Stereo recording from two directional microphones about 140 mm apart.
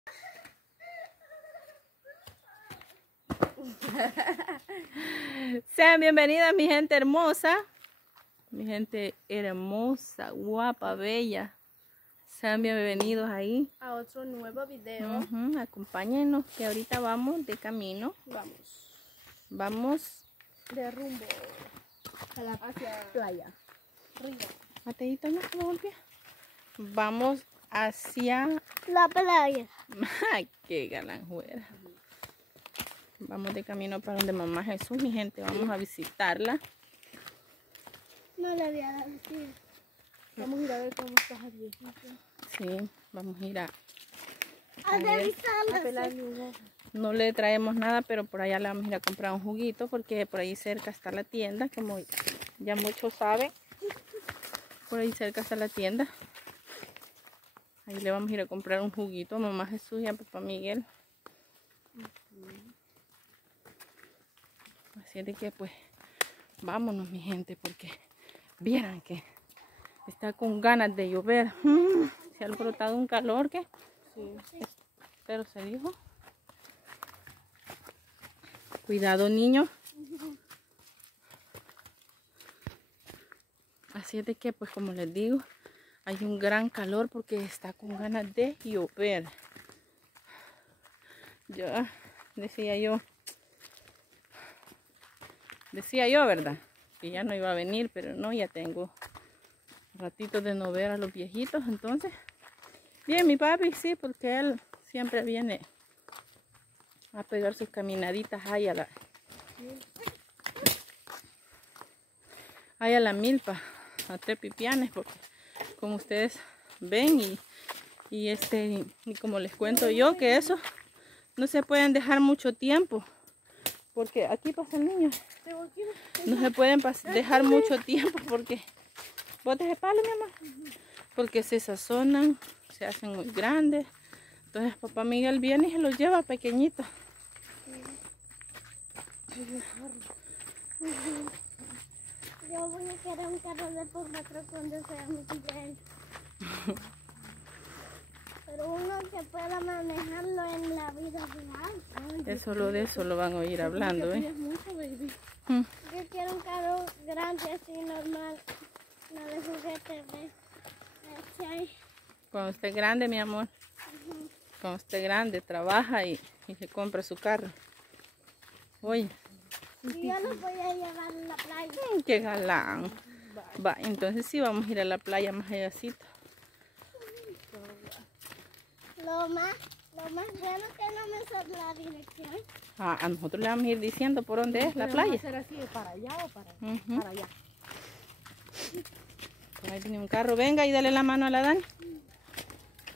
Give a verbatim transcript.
Sean bienvenidas mi gente hermosa, mi gente hermosa, guapa, bella. Sean bienvenidos ahí a otro nuevo video. Uh-huh. Acompáñenos que ahorita vamos de camino. Vamos. Vamos de rumbo a la hacia playa. Río. Mateito, ¿no? ¿No golpea? Vamos hacia la playa. Qué galanjuera. Vamos de camino para donde mamá Jesús, mi gente. Vamos a visitarla. No le voy a dar sí. Vamos a ir a ver cómo está el viejito. Sí, vamos a ir a, a, a, a pelarle un ojo. No le traemos nada, pero por allá le vamos a ir a comprar un juguito porque por ahí cerca está la tienda, como ya muchos saben. Por ahí cerca está la tienda. Ahí le vamos a ir a comprar un juguito a mamá Jesús y a papá Miguel. Así es de que pues vámonos mi gente, porque vieran que está con ganas de llover. Mm, se ha alborotado un calor que sí. Pero se dijo. Cuidado niños. Así es de que pues como les digo, hay un gran calor porque está con ganas de llover. Yo decía yo Decía yo, ¿verdad? Que ya no iba a venir, pero no, ya tengo ratitos de no ver a los viejitos, entonces. Bien, mi papi sí, porque él siempre viene a pegar sus caminaditas ahí a la, ahí a la milpa, a Tepipianes, porque como ustedes ven y, y este, y como les cuento yo, que eso no se pueden dejar mucho tiempo. Porque aquí pasa el niño. No se pueden dejar mucho tiempo porque... ¿Botes de palo, mi amor? Porque se sazonan, se hacen muy grandes. Entonces papá Miguel viene y se los lleva pequeñitos. Yo voy a querer un carro de por metro cuando sea mi cumpleaños. Pero uno que pueda manejarlo en la vida real. De solo de eso lo van a oír hablando, ¿eh? Mucho, baby. Hmm. Yo quiero un carro grande así, normal. No de juguete, ¿ves? Cuando esté grande, mi amor. Uh-huh. Cuando esté grande, trabaja y, y se compra su carro. Oye. Y yo los voy a llevar a la playa. Mm, ¡qué galán! Va, entonces sí vamos a ir a la playa más allácito. Lo más, lo más bueno que no me sabe la dirección. Ah, a nosotros le vamos a ir diciendo por dónde es la playa. ¿Vamos a hacer así, para allá o para, uh-huh. para allá? Por ahí viene un carro. Venga y dale la mano a la Dani.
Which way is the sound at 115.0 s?
50° right (ahead or behind).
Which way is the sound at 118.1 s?
Centre (ahead or behind).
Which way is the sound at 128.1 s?
15° left (ahead or behind).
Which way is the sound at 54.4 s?
20° left (ahead or behind).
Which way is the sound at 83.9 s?
5° right (ahead or behind).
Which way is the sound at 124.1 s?
15° left (ahead or behind).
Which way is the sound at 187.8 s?
5° right (ahead or behind).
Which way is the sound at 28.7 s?
15° left (ahead or behind).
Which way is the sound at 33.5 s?
Centre (ahead or behind).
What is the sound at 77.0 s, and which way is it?
Walk, 15° right (ahead or behind).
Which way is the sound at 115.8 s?
5° right (ahead or behind).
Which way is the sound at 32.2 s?
40° left (ahead or behind).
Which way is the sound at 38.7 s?
65° right (ahead or behind).